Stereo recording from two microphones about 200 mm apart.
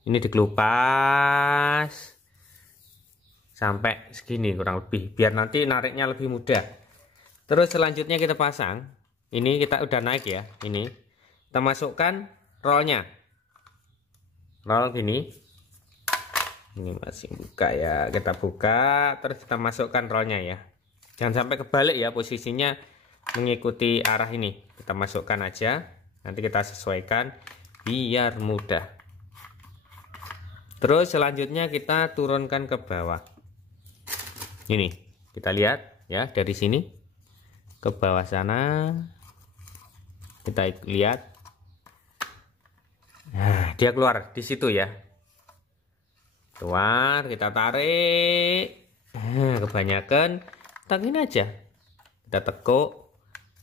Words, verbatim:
Ini dikelupas sampai segini kurang lebih, biar nanti nariknya lebih mudah. Terus selanjutnya kita pasang. Ini kita udah naik ya. Ini kita masukkan rollnya, roll gini. Ini masih buka ya, kita buka terus kita masukkan rollnya ya. Jangan sampai kebalik ya, posisinya mengikuti arah ini. Kita masukkan aja, nanti kita sesuaikan biar mudah. Terus selanjutnya kita turunkan ke bawah. Ini kita lihat ya, dari sini ke bawah sana kita lihat. Nah, dia keluar di situ ya. Keluar, kita tarik. Nah, kebanyakan tak ini aja. Kita tekuk.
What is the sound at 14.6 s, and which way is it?
Speech, 15° left (ahead or behind).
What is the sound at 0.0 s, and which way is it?
Speech, 25° left (ahead or behind).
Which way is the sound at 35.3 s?
15° left (ahead or behind).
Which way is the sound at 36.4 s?
35° left (ahead or behind).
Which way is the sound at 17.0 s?
30° left (ahead or behind).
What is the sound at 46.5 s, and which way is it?
Speech, 15° left (ahead or behind).